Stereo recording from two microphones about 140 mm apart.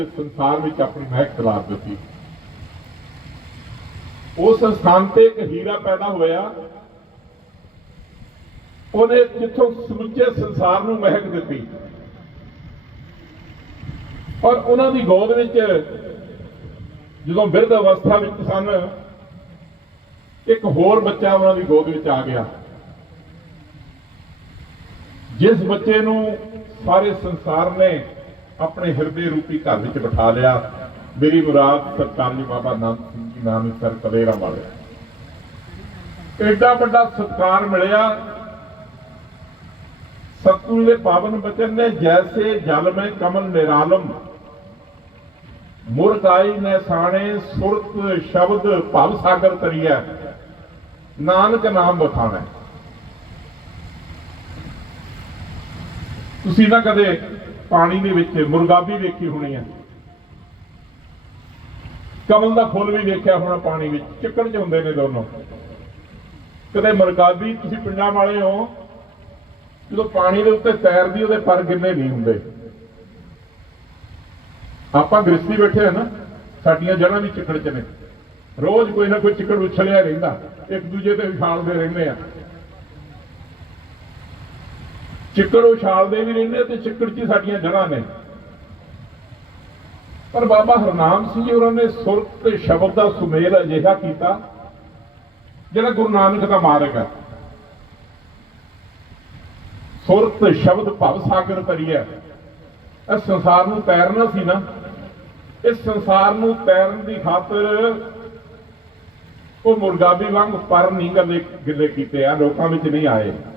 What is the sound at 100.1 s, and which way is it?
A man's voice, 45° right (ahead or behind).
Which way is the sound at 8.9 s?
35° right (ahead or behind).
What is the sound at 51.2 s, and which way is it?
A man's voice, 40° right (ahead or behind).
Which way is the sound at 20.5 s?
45° right (ahead or behind).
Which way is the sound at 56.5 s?
10° right (ahead or behind).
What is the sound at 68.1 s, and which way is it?
Speech, 45° right (ahead or behind).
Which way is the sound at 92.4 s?
40° right (ahead or behind).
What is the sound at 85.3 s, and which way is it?
A man's voice, 40° right (ahead or behind).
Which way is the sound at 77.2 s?
30° right (ahead or behind).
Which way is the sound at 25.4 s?
45° right (ahead or behind).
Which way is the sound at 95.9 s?
40° right (ahead or behind).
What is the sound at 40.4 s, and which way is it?
A man's voice, 40° right (ahead or behind).